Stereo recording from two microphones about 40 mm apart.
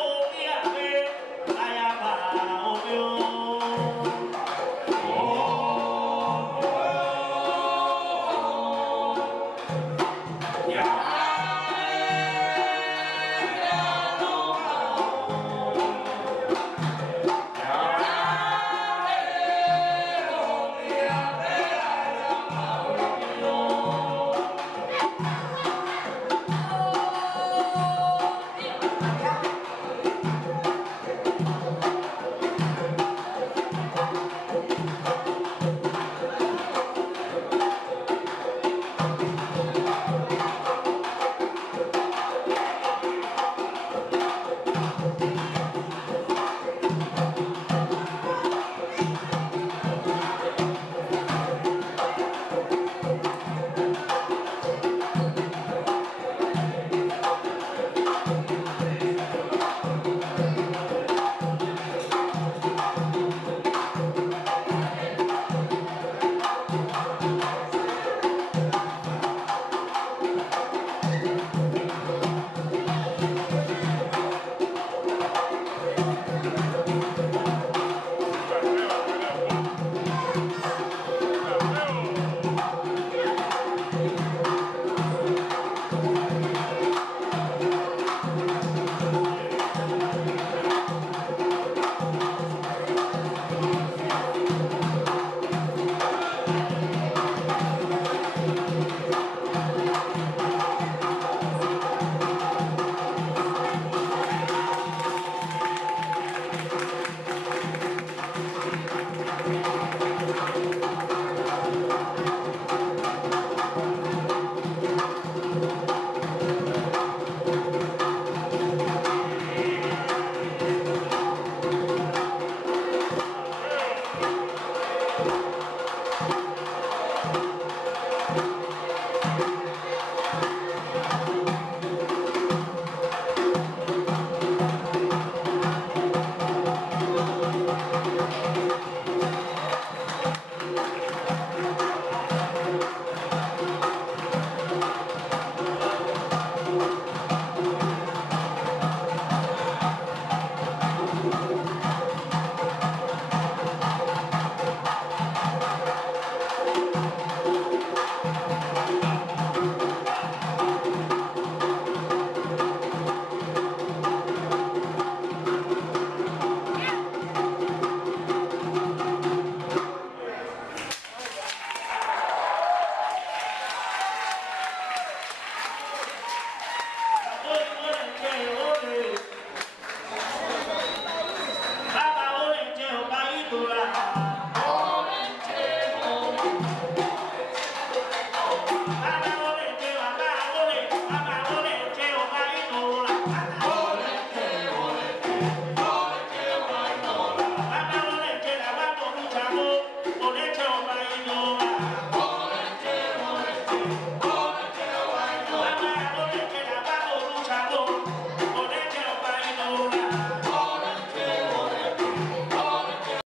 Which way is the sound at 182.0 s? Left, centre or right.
Centre.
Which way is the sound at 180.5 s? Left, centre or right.
Left.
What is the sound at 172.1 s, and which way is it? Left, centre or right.
Applause, right.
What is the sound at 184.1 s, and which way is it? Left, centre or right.
Music, centre.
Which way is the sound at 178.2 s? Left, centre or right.
Centre.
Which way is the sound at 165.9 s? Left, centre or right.
Centre.